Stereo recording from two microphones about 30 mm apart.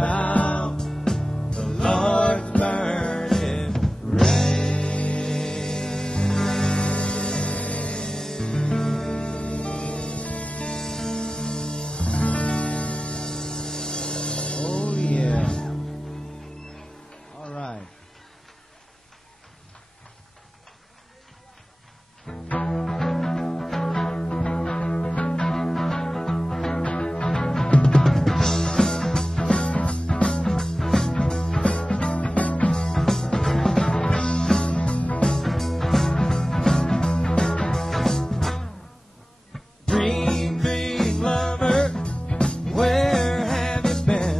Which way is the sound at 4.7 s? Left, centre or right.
Left.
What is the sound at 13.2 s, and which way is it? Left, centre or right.
Music, centre.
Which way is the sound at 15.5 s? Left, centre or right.
Centre.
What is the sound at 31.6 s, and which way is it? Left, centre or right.
Music, left.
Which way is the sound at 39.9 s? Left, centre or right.
Centre.